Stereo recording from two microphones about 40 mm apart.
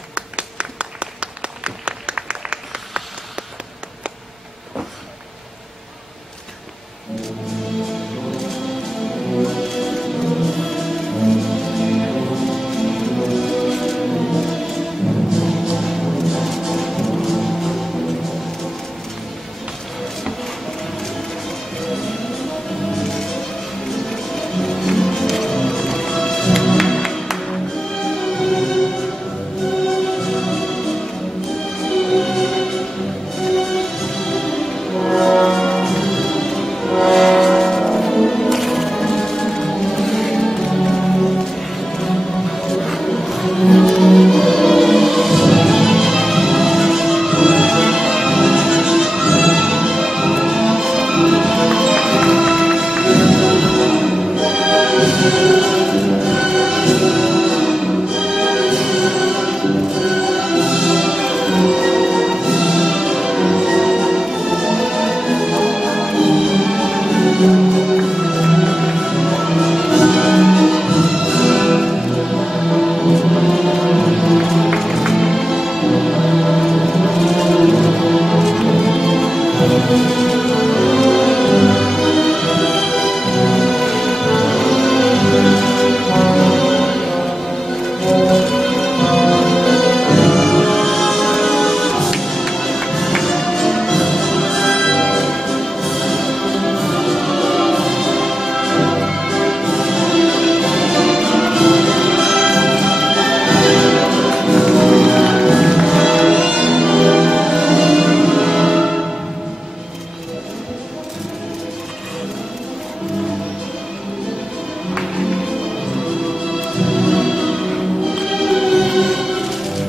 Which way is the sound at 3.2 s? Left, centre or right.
Right.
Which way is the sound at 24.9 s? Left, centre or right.
Centre.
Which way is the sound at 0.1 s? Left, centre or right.
Right.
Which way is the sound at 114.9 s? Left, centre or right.
Centre.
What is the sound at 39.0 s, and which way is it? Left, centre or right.
Music, centre.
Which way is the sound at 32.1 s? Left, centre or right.
Centre.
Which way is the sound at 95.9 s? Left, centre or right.
Centre.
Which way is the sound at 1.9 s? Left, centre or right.
Right.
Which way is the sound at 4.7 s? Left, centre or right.
Right.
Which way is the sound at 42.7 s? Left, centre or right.
Centre.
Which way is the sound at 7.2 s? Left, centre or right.
Centre.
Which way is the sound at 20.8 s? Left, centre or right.
Centre.